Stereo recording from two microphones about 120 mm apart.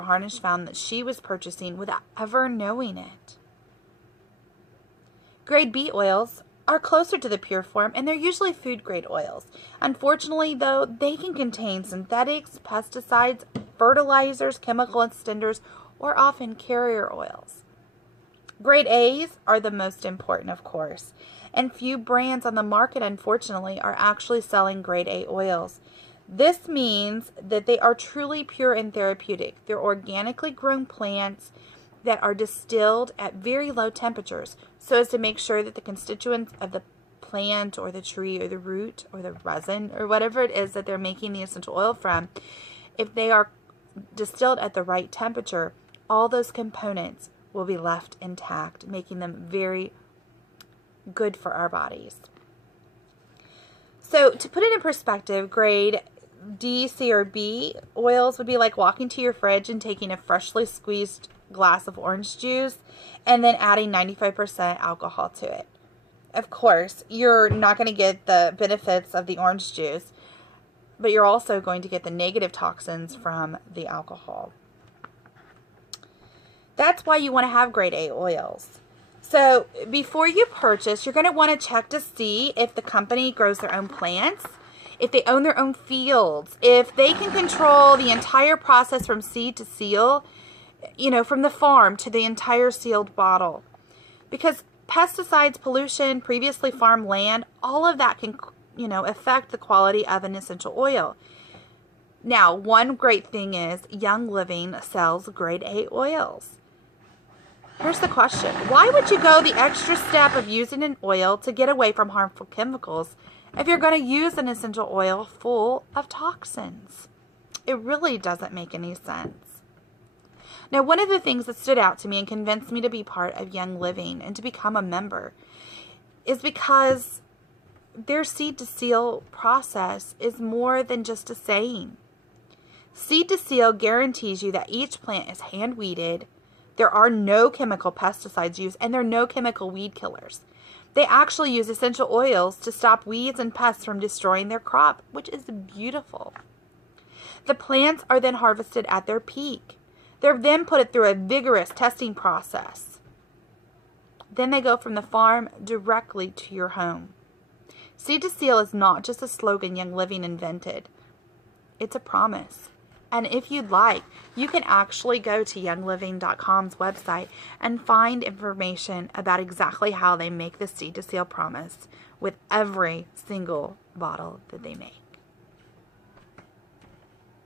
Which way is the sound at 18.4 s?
40° left (ahead or behind).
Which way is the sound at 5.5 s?
50° left (ahead or behind).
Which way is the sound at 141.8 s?
50° left (ahead or behind).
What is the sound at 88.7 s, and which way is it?
A woman's voice, 35° left (ahead or behind).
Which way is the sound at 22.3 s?
40° left (ahead or behind).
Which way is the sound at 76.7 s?
40° left (ahead or behind).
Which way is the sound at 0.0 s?
35° left (ahead or behind).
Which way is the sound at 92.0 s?
55° left (ahead or behind).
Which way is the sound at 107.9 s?
40° left (ahead or behind).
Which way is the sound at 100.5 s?
45° left (ahead or behind).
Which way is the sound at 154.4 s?
40° left (ahead or behind).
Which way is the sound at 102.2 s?
45° left (ahead or behind).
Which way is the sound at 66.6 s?
35° left (ahead or behind).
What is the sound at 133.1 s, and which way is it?
Speech, 40° left (ahead or behind).